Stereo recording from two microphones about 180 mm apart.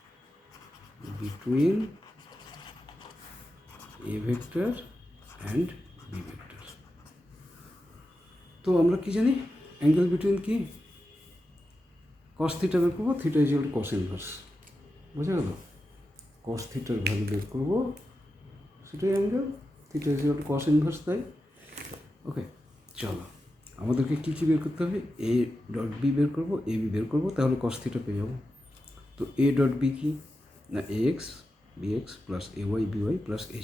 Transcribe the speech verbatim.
between a vector and b vector. তো আমরা কি জানি অ্যাঙ্গেল বিটুইন কি cos থিটা বের করবো, theta is equal to cos inverse, বুঝা গেল? cos থিটার ভ্যালু বের করবো, সেটাই angle, theta is equal to cos inverse, তাই? ওকে, চলো আমাদেরকে কী কী বের করতে হবে? এ ডট বি বের করবো, এ বি বের করবো, তাহলে cos থিটা পেয়ে যাবো। তো এ ডট বি কি না, এ x B x plus A Y B Y plus A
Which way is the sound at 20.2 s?
15° right (ahead or behind).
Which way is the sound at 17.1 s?
65° right (ahead or behind).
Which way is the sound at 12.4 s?
5° right (ahead or behind).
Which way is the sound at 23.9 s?
5° right (ahead or behind).